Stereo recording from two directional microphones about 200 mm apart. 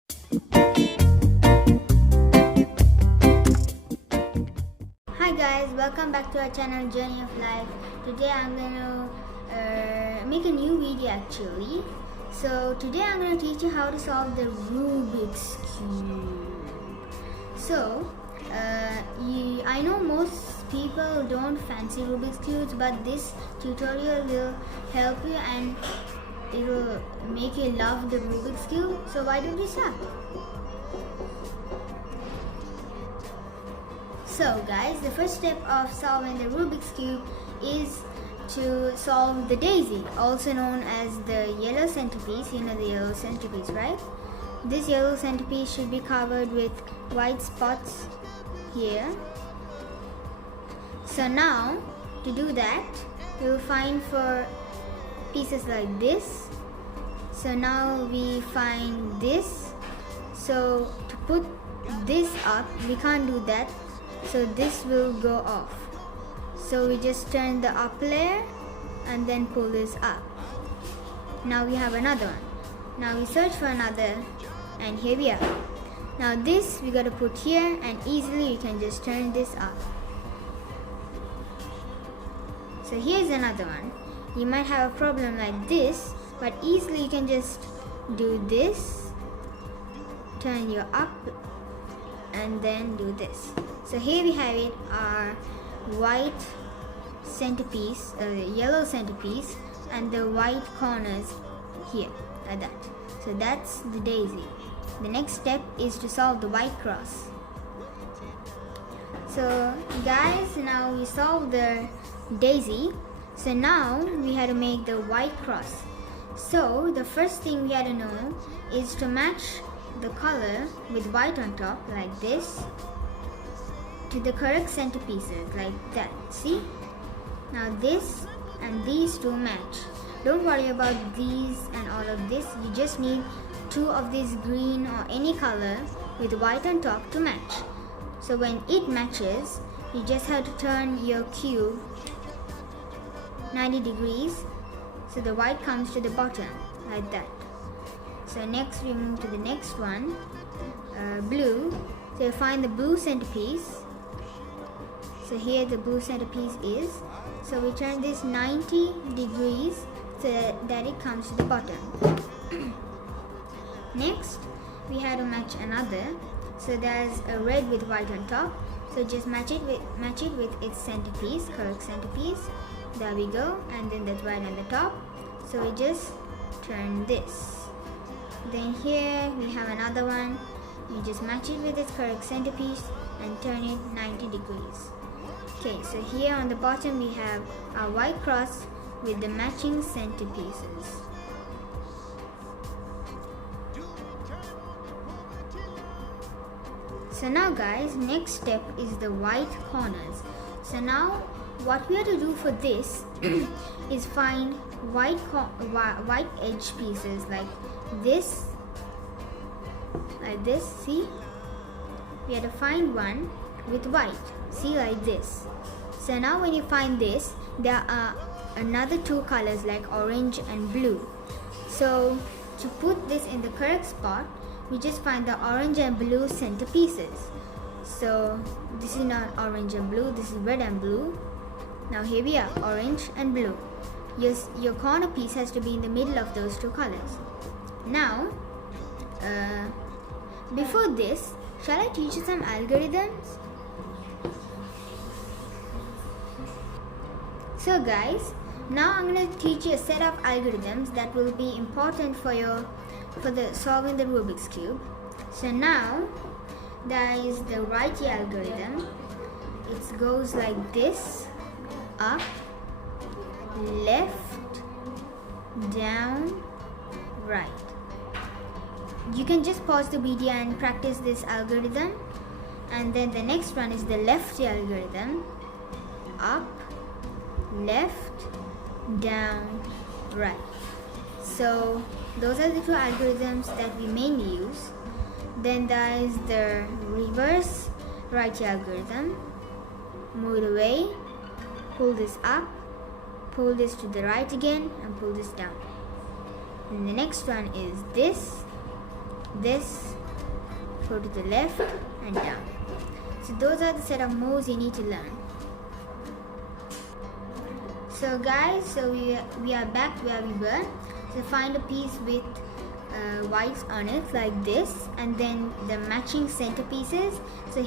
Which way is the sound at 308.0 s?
65° right (ahead or behind).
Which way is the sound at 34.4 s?
65° right (ahead or behind).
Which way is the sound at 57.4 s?
55° right (ahead or behind).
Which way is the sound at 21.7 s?
65° right (ahead or behind).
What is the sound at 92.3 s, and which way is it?
A woman's voice, 55° right (ahead or behind).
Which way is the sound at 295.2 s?
60° right (ahead or behind).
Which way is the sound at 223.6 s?
65° right (ahead or behind).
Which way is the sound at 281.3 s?
60° right (ahead or behind).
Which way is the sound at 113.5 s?
60° right (ahead or behind).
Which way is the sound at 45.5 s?
60° right (ahead or behind).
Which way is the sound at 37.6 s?
65° right (ahead or behind).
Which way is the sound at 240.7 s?
60° right (ahead or behind).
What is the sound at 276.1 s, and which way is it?
Speech, 65° right (ahead or behind).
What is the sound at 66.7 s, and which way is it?
A woman's voice, 55° right (ahead or behind).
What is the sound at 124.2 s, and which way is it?
A woman's voice, 65° right (ahead or behind).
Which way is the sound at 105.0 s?
55° right (ahead or behind).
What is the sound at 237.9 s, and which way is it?
A woman's voice, 65° right (ahead or behind).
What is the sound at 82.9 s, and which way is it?
A woman's voice, 65° right (ahead or behind).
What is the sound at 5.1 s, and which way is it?
A woman's voice, 60° right (ahead or behind).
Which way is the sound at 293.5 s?
60° right (ahead or behind).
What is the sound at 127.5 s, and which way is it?
A woman's voice, 65° right (ahead or behind).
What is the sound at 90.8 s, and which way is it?
A woman's voice, 55° right (ahead or behind).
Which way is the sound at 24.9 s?
70° right (ahead or behind).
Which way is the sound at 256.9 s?
65° right (ahead or behind).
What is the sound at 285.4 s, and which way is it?
A woman's voice, 65° right (ahead or behind).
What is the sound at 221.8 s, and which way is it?
A woman's voice, 55° right (ahead or behind).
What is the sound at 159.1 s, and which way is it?
A woman's voice, 60° right (ahead or behind).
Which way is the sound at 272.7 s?
65° right (ahead or behind).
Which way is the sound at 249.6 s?
65° right (ahead or behind).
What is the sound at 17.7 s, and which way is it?
Speech, 60° right (ahead or behind).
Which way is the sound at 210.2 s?
60° right (ahead or behind).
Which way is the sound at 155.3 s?
60° right (ahead or behind).